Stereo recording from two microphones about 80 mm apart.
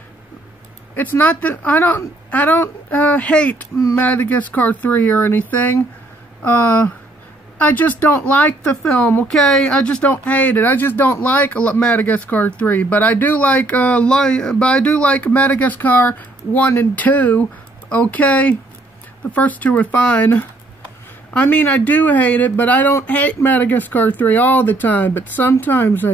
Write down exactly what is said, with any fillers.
It's not that I don't I don't uh, hate Madagascar three or anything. Uh, I just don't like the film, okay? I just don't hate it. I just don't like Madagascar three, but I do like uh, li but I do like Madagascar one and two, okay? The first two are fine. I mean, I do hate it, but I don't hate Madagascar three all the time, but sometimes I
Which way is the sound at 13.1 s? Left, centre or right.
Centre.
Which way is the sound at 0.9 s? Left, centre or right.
Left.